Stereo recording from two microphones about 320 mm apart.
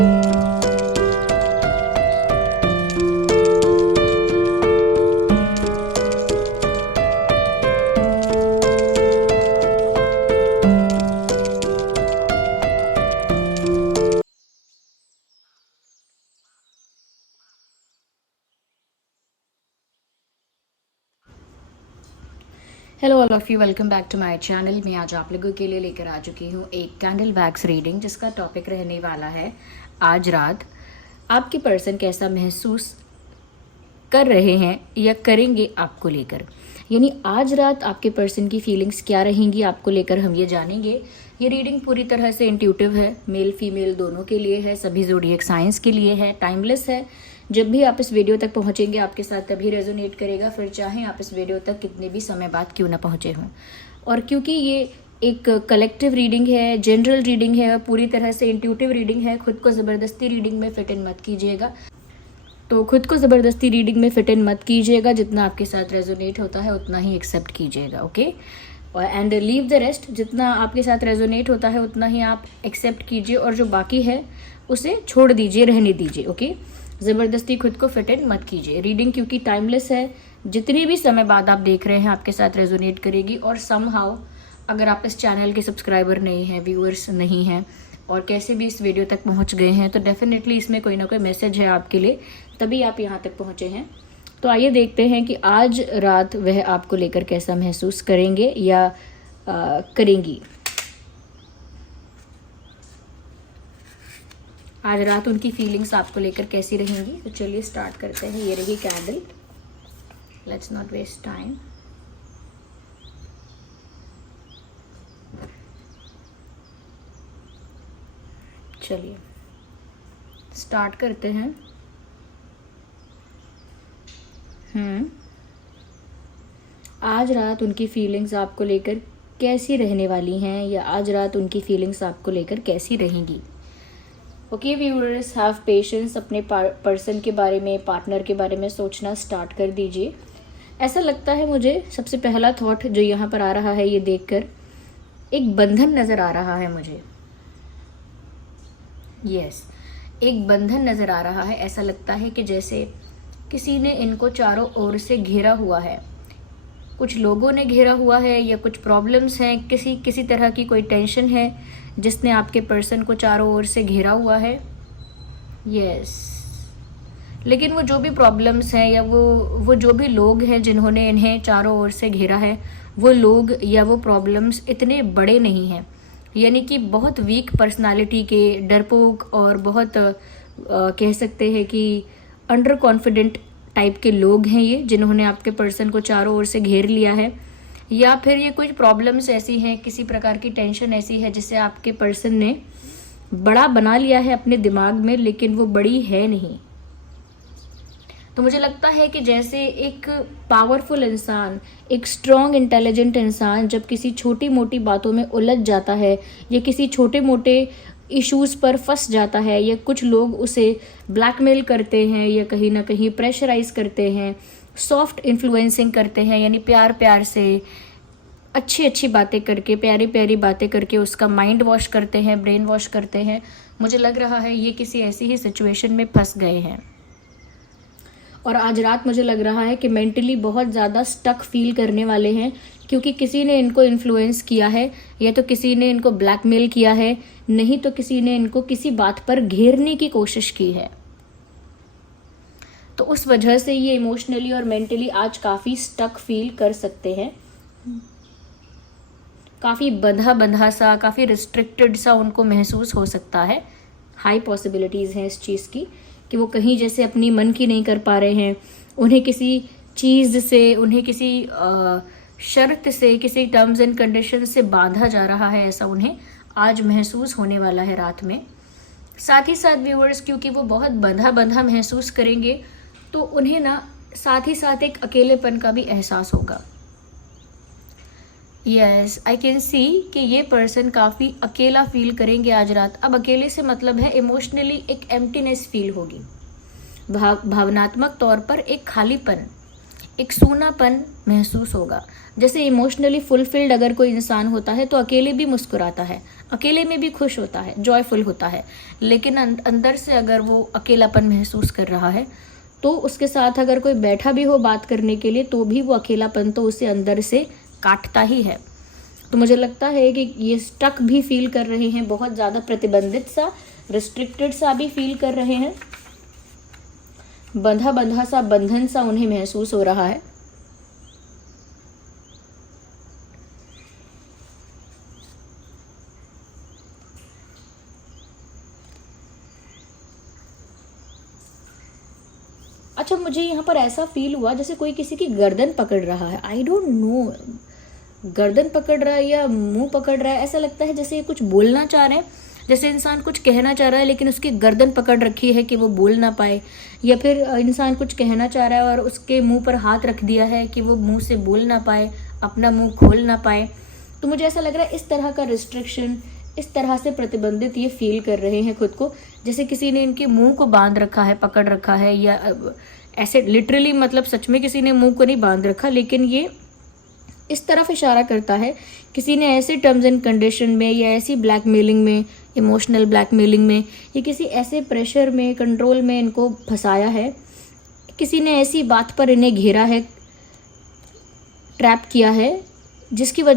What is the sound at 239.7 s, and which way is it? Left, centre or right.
A woman's voice, left.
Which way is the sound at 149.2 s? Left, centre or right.
Left.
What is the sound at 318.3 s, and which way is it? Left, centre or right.
A woman's voice, left.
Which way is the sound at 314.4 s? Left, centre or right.
Left.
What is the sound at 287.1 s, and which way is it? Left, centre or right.
A woman's voice, left.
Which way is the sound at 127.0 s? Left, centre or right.
Left.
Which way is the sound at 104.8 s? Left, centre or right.
Left.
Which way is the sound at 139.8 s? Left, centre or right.
Centre.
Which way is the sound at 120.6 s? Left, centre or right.
Left.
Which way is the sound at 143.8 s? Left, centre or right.
Left.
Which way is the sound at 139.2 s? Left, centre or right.
Left.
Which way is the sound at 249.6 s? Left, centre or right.
Left.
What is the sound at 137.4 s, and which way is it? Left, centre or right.
A woman's voice, centre.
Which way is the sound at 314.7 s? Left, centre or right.
Centre.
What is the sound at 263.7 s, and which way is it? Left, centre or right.
A woman's voice, left.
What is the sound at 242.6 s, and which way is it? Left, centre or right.
A woman's voice, left.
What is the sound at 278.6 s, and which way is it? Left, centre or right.
A woman's voice, left.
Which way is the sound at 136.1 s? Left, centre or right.
Left.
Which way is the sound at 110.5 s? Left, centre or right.
Left.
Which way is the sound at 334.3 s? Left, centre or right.
Left.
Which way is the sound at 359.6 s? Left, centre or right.
Left.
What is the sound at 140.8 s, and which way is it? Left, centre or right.
A woman's voice, left.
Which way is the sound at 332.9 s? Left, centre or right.
Left.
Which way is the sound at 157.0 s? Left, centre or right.
Left.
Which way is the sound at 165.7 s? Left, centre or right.
Left.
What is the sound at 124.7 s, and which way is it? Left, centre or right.
A woman's voice, left.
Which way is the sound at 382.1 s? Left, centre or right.
Left.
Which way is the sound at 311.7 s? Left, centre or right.
Left.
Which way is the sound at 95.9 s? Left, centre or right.
Left.